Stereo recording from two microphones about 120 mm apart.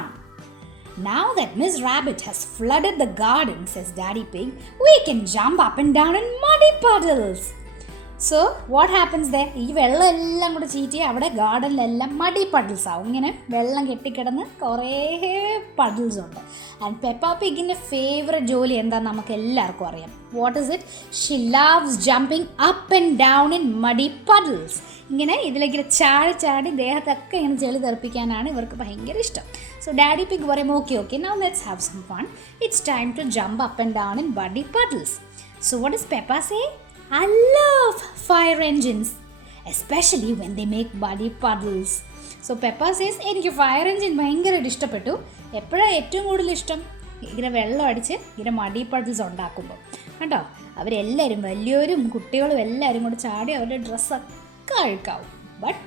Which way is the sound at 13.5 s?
30° right (ahead or behind).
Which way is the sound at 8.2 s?
50° right (ahead or behind).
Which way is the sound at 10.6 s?
50° right (ahead or behind).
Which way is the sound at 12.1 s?
30° right (ahead or behind).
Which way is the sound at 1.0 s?
55° right (ahead or behind).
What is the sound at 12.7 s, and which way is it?
A woman's voice, 55° right (ahead or behind).